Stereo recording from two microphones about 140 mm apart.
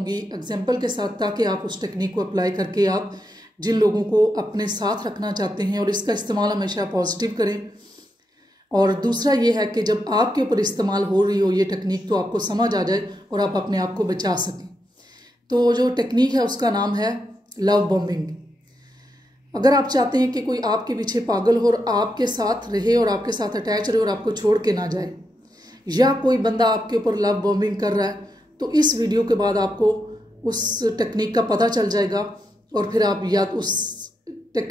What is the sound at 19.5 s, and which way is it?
Speech, 30° right (ahead or behind).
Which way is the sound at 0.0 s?
30° right (ahead or behind).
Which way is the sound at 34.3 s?
25° right (ahead or behind).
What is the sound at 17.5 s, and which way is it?
Speech, 25° right (ahead or behind).